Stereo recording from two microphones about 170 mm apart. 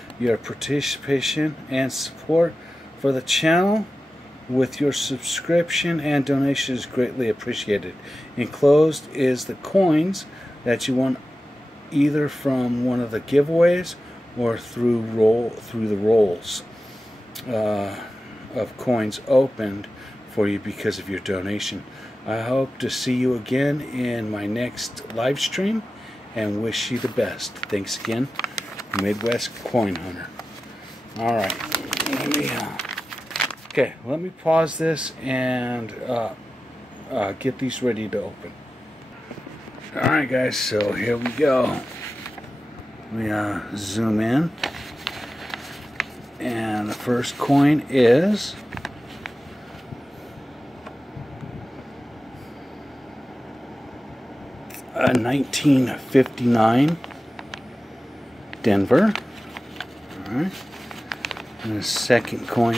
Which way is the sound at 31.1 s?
Centre (ahead or behind).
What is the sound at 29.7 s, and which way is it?
Speech, centre (ahead or behind).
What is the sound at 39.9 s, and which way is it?
Speech, 5° left (ahead or behind).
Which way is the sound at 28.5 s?
20° left (ahead or behind).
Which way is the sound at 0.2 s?
5° right (ahead or behind).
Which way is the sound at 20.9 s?
Centre (ahead or behind).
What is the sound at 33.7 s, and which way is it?
Speech, 5° right (ahead or behind).